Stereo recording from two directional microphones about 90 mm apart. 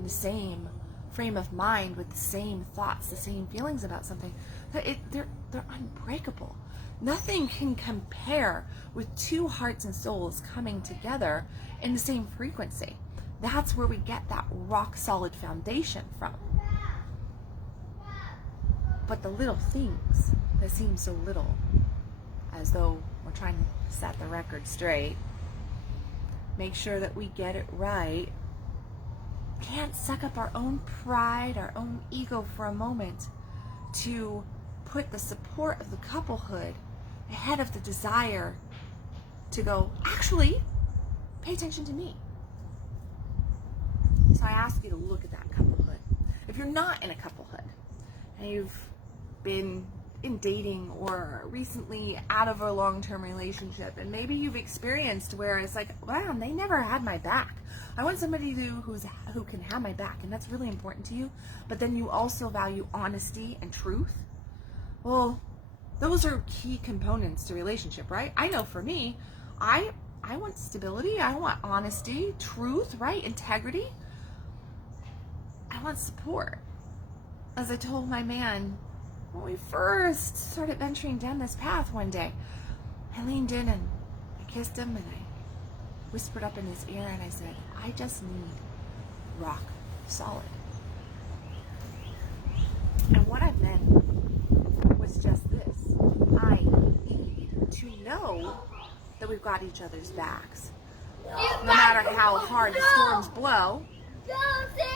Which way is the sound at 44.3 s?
30° left (ahead or behind).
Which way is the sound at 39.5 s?
30° left (ahead or behind).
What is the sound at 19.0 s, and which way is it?
Speech, 30° left (ahead or behind).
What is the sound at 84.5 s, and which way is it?
Speech, 25° left (ahead or behind).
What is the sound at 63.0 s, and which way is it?
A woman's voice, 25° left (ahead or behind).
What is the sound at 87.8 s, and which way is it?
Speech, 30° left (ahead or behind).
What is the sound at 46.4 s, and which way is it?
A woman's voice, 35° left (ahead or behind).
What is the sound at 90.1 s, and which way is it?
Speech, 25° left (ahead or behind).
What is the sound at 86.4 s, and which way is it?
Speech, 25° left (ahead or behind).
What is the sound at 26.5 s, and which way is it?
Speech, 25° left (ahead or behind).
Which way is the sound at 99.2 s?
30° left (ahead or behind).